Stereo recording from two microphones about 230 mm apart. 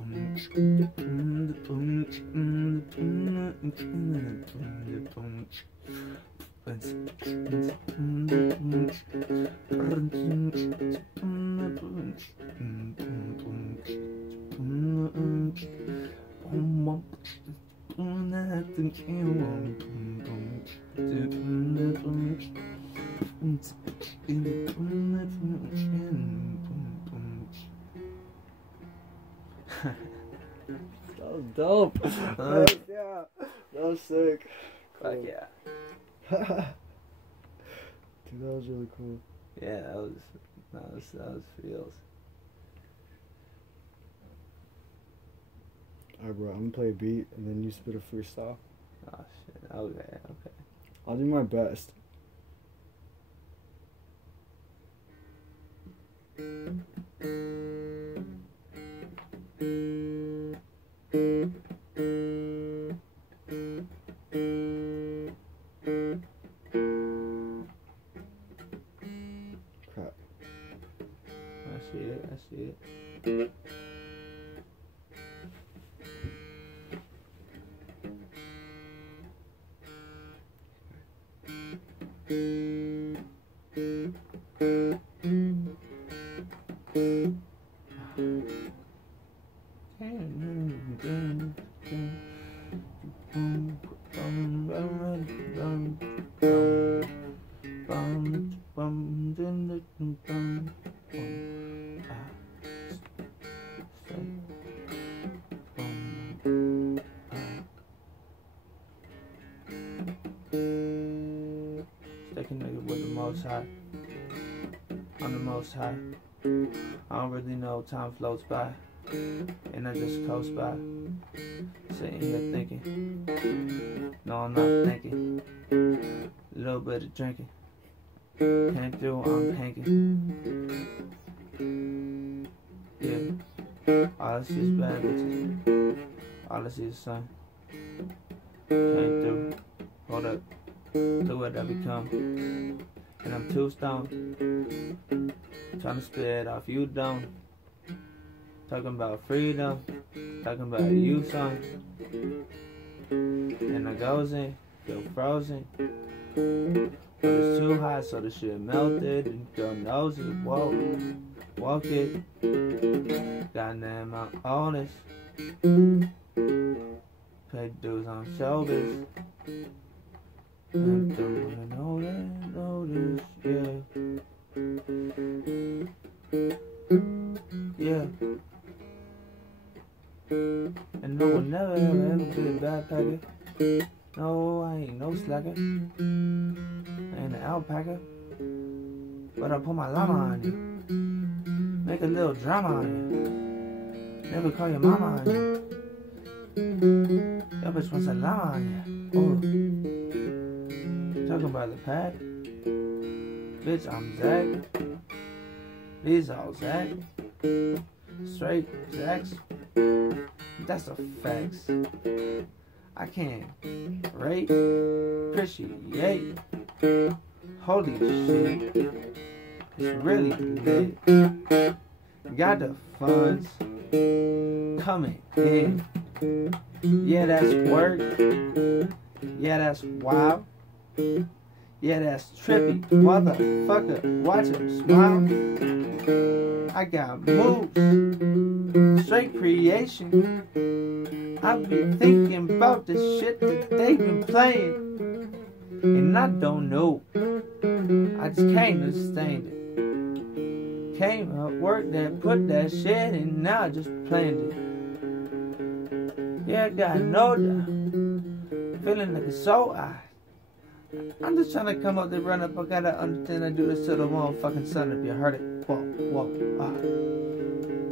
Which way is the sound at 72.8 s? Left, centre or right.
Right.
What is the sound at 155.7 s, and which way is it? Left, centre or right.
Speech, right.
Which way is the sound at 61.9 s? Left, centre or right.
Right.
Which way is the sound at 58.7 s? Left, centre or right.
Right.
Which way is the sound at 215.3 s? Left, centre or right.
Centre.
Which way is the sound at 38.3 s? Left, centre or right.
Right.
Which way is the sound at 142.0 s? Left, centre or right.
Right.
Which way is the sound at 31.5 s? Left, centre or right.
Right.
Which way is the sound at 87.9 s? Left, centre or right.
Right.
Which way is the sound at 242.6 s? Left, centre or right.
Centre.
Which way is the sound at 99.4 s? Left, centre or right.
Centre.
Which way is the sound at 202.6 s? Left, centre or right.
Right.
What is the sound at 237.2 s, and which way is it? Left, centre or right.
Speech, right.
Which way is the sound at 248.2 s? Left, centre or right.
Centre.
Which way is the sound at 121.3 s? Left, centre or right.
Right.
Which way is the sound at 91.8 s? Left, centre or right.
Right.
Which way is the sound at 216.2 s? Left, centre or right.
Right.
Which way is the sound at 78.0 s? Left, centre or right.
Right.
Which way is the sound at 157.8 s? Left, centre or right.
Centre.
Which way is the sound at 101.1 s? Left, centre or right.
Right.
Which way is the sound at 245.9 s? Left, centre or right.
Centre.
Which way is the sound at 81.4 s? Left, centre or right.
Right.